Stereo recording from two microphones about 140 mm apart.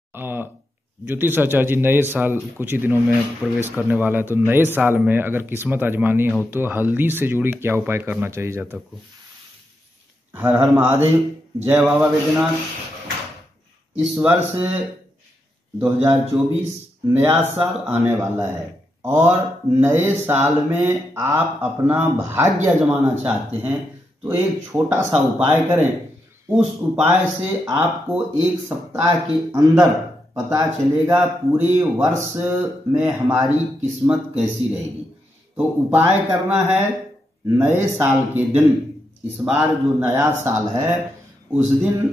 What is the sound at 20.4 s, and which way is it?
Speech, 15° right (ahead or behind).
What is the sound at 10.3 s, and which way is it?
Speech, 15° right (ahead or behind).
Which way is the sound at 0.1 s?
15° right (ahead or behind).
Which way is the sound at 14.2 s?
15° right (ahead or behind).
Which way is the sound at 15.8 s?
20° right (ahead or behind).